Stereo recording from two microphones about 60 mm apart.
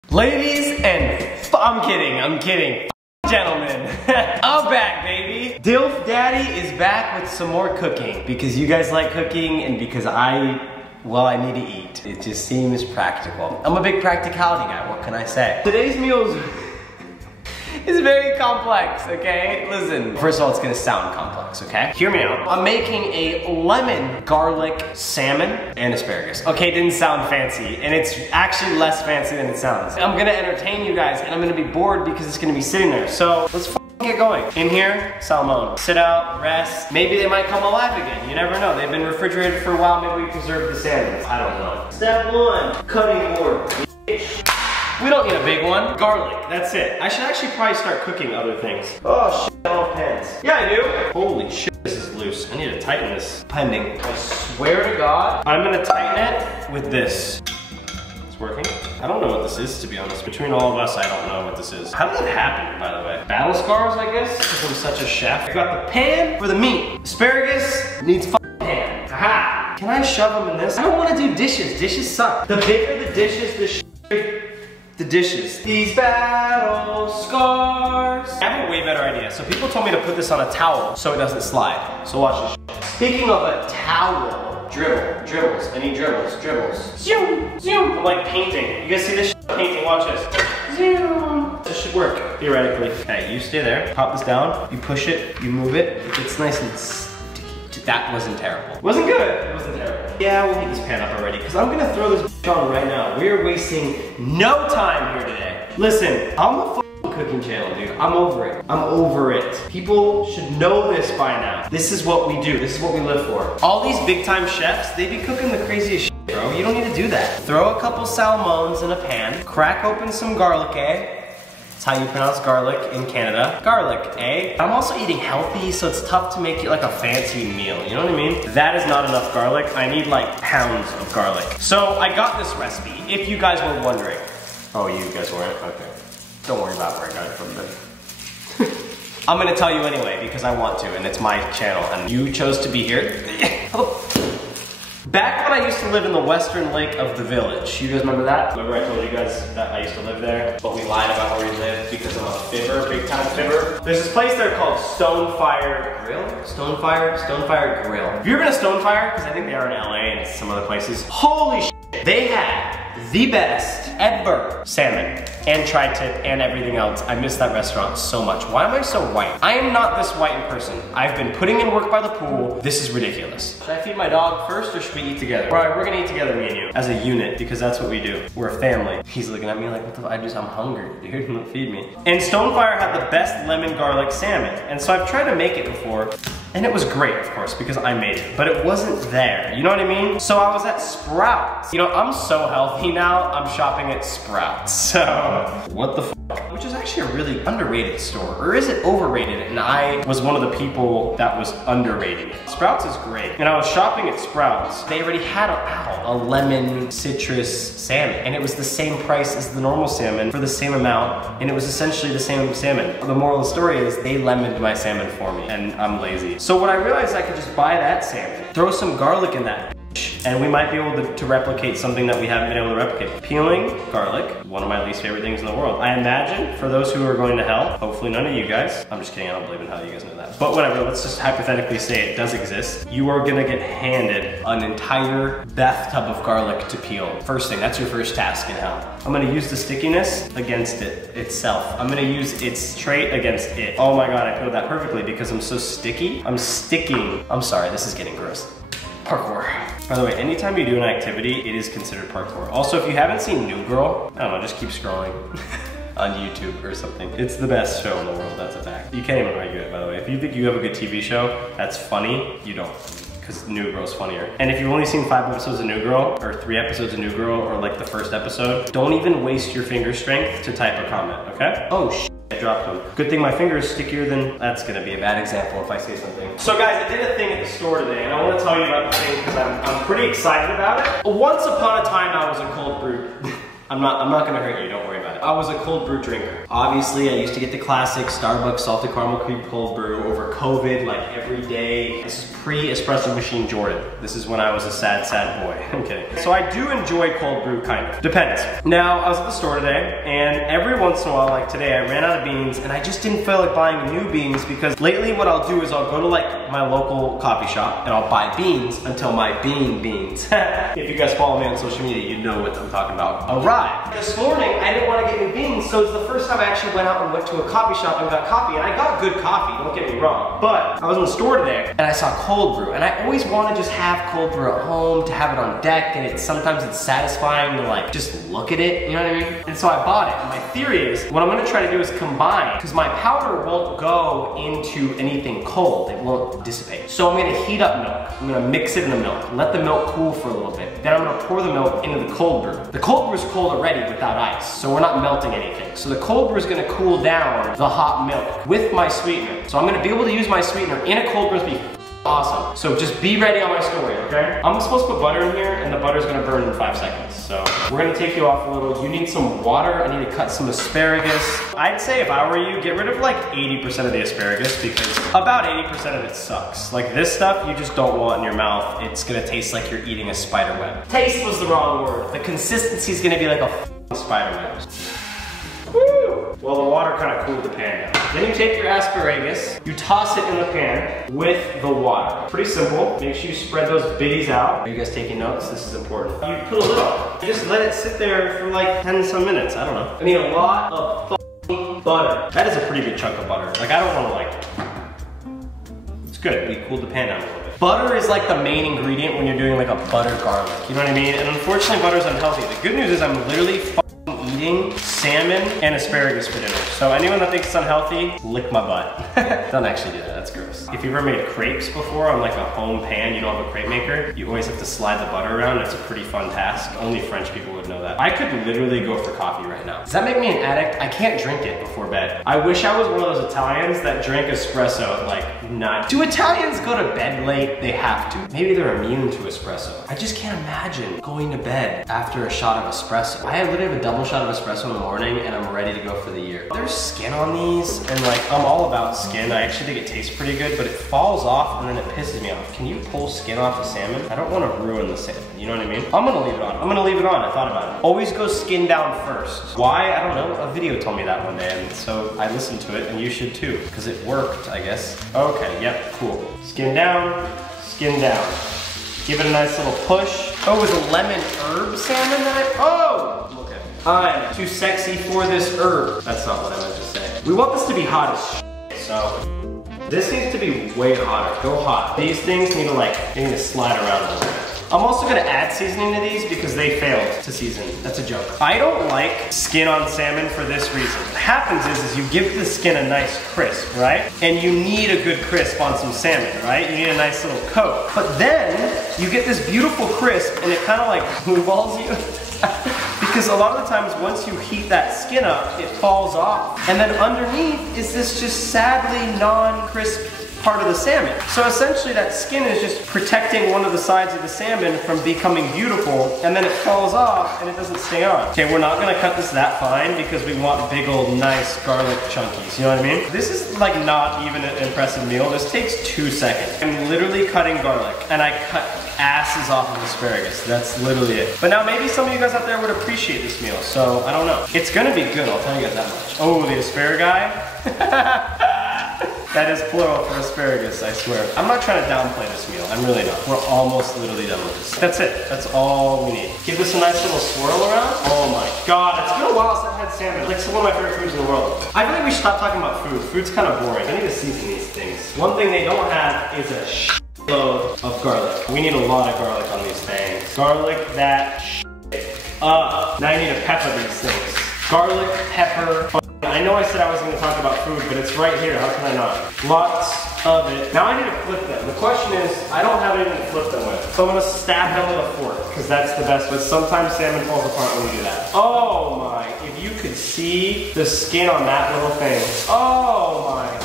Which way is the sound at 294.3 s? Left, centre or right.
Centre.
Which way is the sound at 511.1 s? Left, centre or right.
Centre.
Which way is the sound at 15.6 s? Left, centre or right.
Centre.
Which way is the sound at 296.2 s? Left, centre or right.
Centre.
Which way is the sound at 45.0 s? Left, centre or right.
Centre.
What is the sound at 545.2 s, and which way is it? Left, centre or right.
Speech, centre.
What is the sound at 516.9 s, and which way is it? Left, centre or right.
Speech, centre.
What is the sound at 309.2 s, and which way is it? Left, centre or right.
A man's voice, left.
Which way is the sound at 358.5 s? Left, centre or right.
Centre.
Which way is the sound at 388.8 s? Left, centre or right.
Centre.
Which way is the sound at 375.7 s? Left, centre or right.
Centre.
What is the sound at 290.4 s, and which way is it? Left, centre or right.
Speech, centre.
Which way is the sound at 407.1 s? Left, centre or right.
Centre.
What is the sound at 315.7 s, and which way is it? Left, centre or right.
Speech, centre.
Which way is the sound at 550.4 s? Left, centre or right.
Right.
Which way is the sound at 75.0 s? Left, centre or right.
Centre.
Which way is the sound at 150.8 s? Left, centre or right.
Centre.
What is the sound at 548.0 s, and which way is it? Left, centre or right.
Speech, centre.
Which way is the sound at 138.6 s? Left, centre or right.
Left.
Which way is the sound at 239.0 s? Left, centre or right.
Centre.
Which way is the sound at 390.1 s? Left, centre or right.
Centre.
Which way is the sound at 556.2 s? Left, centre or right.
Centre.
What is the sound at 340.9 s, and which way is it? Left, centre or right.
Speech, centre.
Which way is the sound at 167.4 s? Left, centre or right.
Centre.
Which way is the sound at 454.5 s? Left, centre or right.
Centre.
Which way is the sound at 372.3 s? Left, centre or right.
Centre.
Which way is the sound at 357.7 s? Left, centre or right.
Centre.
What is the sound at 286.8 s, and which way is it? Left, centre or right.
Speech, centre.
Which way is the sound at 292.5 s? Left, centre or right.
Centre.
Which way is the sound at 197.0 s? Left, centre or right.
Centre.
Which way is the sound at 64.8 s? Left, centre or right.
Centre.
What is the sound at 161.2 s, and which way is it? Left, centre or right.
A woman's voice, centre.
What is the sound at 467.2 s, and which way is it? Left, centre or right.
Speech, centre.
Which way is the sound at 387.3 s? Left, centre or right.
Centre.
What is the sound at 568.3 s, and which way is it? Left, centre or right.
Speech, centre.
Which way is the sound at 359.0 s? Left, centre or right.
Centre.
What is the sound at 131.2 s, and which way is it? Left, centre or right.
Speech, centre.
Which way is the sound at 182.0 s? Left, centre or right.
Centre.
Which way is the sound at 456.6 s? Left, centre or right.
Centre.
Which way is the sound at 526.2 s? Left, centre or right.
Centre.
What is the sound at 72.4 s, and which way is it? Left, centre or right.
Music, centre.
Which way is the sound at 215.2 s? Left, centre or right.
Centre.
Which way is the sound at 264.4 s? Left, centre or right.
Centre.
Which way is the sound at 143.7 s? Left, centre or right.
Left.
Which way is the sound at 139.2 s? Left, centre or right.
Centre.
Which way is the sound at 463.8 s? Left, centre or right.
Left.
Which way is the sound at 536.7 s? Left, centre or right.
Centre.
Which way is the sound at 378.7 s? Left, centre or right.
Centre.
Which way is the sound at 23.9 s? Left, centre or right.
Centre.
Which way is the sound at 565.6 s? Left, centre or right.
Centre.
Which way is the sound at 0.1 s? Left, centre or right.
Centre.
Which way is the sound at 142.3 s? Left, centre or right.
Centre.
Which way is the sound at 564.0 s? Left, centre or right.
Left.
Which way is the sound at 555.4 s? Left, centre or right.
Centre.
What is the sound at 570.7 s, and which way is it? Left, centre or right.
Speech, centre.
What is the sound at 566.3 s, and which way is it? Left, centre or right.
Speech, right.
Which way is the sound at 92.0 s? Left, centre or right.
Centre.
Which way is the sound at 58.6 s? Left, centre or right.
Centre.